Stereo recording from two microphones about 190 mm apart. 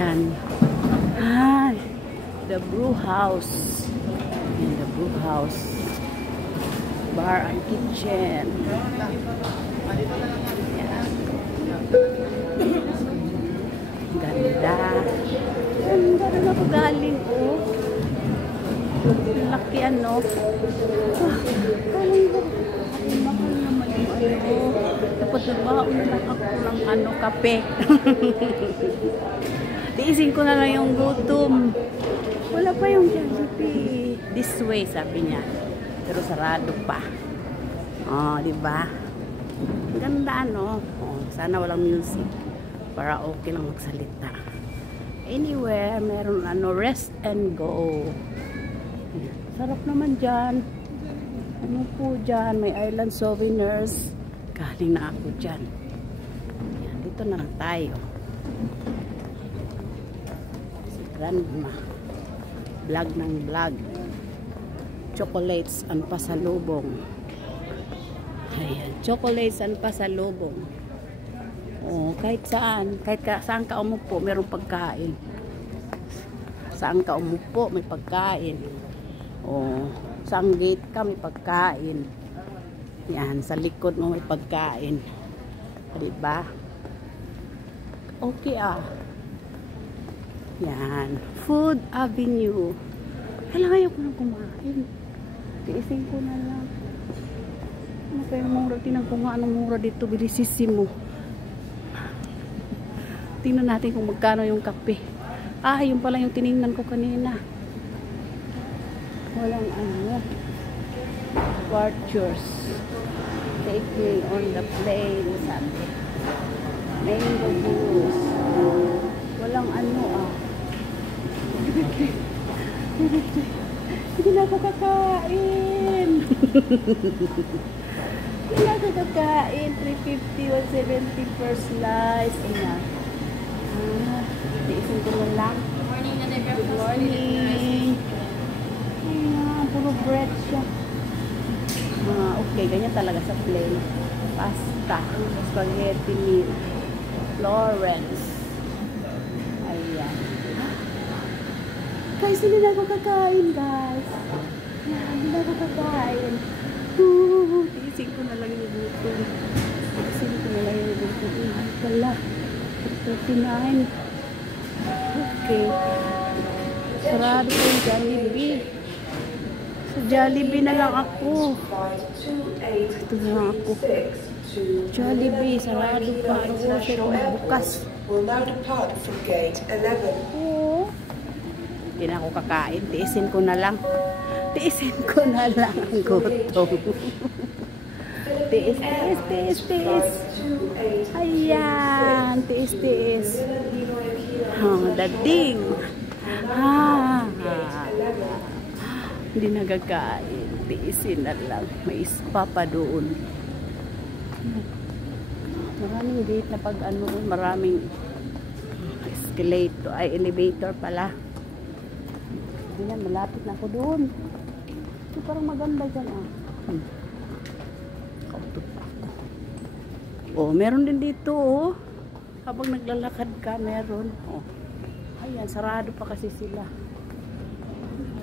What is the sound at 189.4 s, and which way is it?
Speech, 10° right (ahead or behind).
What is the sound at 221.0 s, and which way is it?
Speech, 15° left (ahead or behind).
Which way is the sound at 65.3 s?
25° right (ahead or behind).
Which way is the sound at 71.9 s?
45° right (ahead or behind).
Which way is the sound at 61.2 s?
20° right (ahead or behind).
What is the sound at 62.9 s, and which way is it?
A woman's voice, 15° right (ahead or behind).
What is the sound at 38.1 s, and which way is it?
Speech, 10° left (ahead or behind).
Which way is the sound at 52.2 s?
10° right (ahead or behind).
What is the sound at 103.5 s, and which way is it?
A woman's voice, centre (ahead or behind).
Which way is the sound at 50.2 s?
10° right (ahead or behind).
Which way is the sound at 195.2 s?
10° left (ahead or behind).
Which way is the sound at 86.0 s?
15° left (ahead or behind).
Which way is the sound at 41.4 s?
10° right (ahead or behind).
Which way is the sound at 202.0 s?
10° right (ahead or behind).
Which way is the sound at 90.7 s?
10° left (ahead or behind).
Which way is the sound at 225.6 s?
5° left (ahead or behind).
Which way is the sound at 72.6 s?
25° right (ahead or behind).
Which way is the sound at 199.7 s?
5° right (ahead or behind).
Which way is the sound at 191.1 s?
10° right (ahead or behind).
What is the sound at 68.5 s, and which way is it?
A woman's voice, 30° right (ahead or behind).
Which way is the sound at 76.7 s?
15° left (ahead or behind).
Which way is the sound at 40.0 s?
5° left (ahead or behind).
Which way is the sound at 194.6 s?
10° right (ahead or behind).